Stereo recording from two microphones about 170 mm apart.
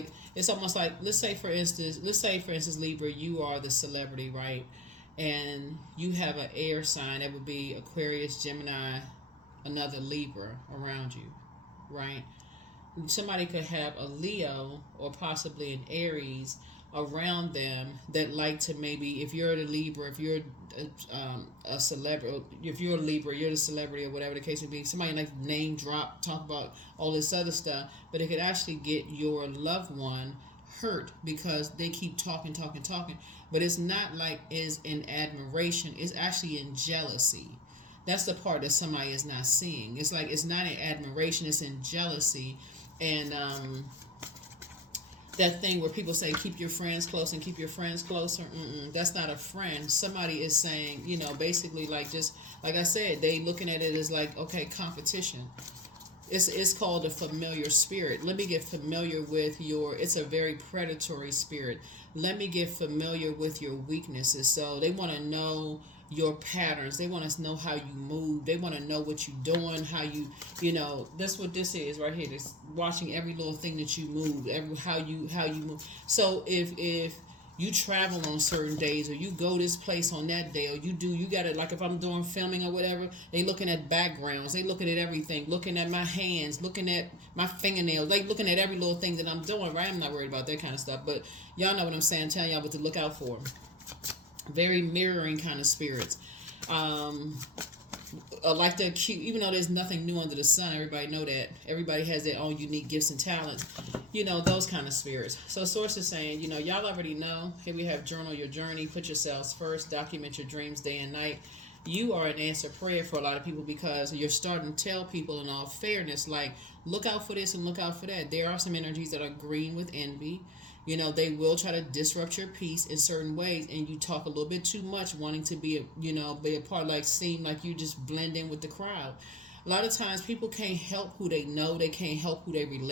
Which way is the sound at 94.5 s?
45° right (ahead or behind).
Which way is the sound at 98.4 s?
45° right (ahead or behind).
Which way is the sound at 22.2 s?
45° right (ahead or behind).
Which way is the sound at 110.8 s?
45° right (ahead or behind).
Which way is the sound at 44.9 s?
45° right (ahead or behind).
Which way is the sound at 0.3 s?
45° right (ahead or behind).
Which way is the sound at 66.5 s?
50° right (ahead or behind).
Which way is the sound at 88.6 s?
50° right (ahead or behind).